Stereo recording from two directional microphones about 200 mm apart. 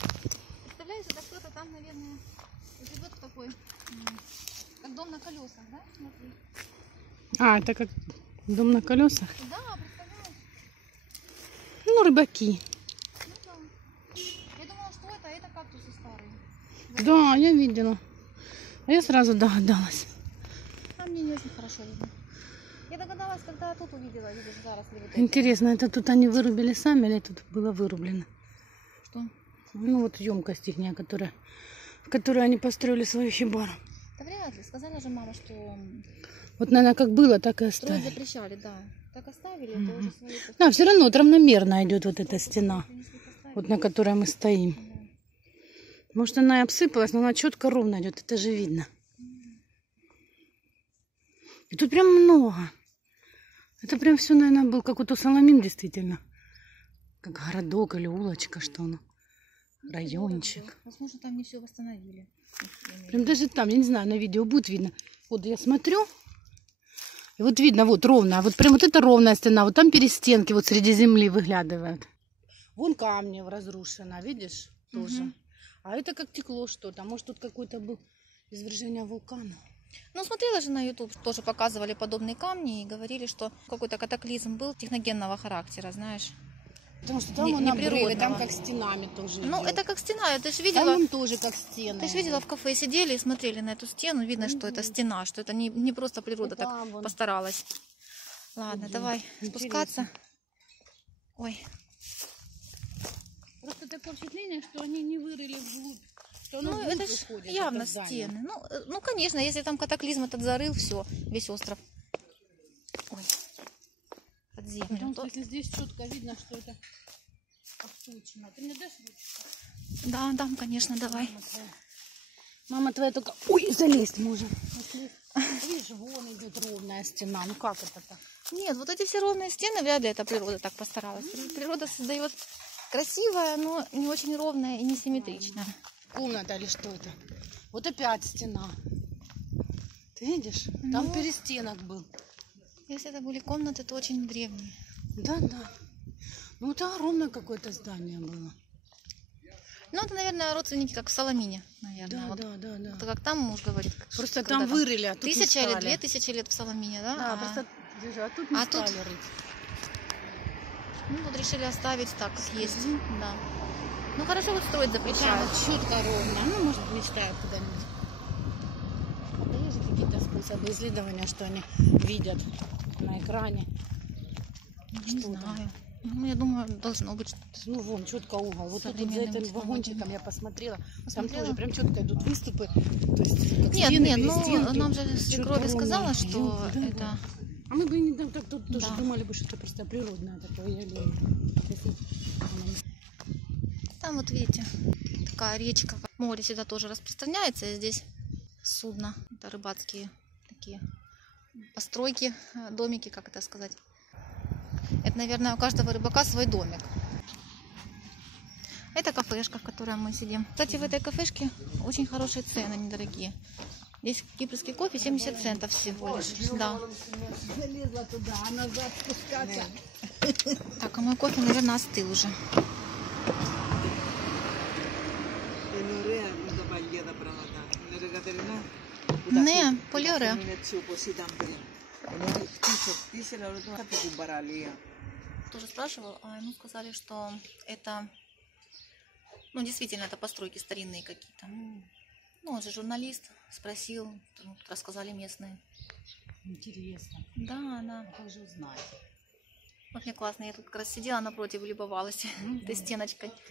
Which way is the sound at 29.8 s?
5° right (ahead or behind).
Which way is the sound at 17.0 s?
40° right (ahead or behind).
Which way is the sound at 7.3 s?
35° right (ahead or behind).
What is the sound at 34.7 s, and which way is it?
Speech, 50° left (ahead or behind).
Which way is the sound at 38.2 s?
20° left (ahead or behind).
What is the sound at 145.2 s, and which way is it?
Speech, 15° left (ahead or behind).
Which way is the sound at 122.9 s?
25° right (ahead or behind).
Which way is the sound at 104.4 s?
35° right (ahead or behind).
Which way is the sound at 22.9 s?
10° left (ahead or behind).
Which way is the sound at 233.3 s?
5° right (ahead or behind).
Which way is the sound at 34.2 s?
40° left (ahead or behind).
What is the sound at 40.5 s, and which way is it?
Speech, 25° right (ahead or behind).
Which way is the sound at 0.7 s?
5° right (ahead or behind).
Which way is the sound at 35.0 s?
35° left (ahead or behind).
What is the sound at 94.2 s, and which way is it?
Speech, 5° right (ahead or behind).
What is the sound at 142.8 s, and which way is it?
A woman's voice, 5° right (ahead or behind).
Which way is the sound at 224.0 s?
45° left (ahead or behind).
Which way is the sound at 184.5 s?
Centre (ahead or behind).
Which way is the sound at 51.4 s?
5° left (ahead or behind).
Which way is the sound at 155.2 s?
5° left (ahead or behind).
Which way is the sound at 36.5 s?
35° right (ahead or behind).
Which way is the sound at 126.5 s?
50° right (ahead or behind).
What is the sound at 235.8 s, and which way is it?
Speech, 5° left (ahead or behind).